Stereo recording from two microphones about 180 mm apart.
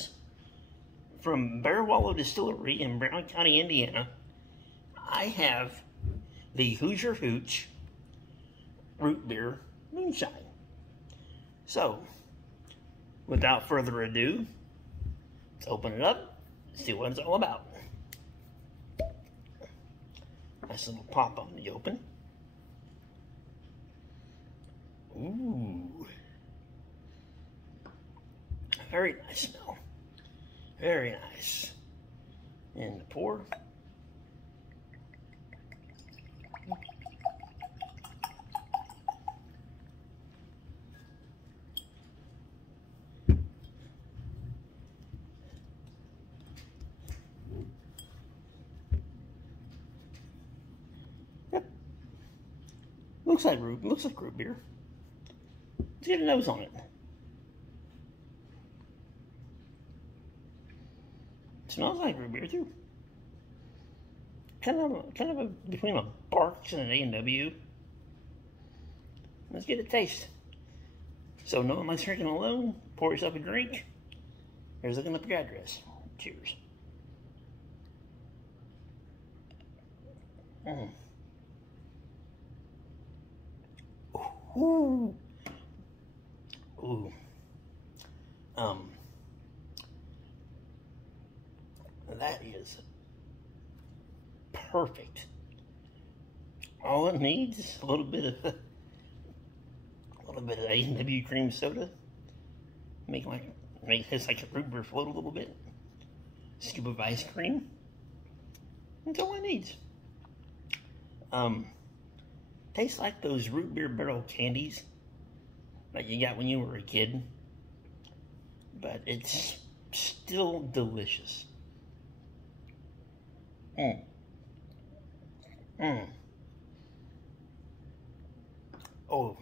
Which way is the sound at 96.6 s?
10° left (ahead or behind).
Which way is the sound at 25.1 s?
15° left (ahead or behind).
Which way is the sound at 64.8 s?
10° left (ahead or behind).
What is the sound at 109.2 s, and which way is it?
Speech, 10° left (ahead or behind).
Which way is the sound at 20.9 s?
10° left (ahead or behind).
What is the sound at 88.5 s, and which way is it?
A man's voice, 10° left (ahead or behind).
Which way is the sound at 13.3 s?
10° left (ahead or behind).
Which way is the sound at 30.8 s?
10° left (ahead or behind).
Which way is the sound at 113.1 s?
10° left (ahead or behind).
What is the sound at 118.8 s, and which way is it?
Speech, 10° left (ahead or behind).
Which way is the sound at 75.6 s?
55° left (ahead or behind).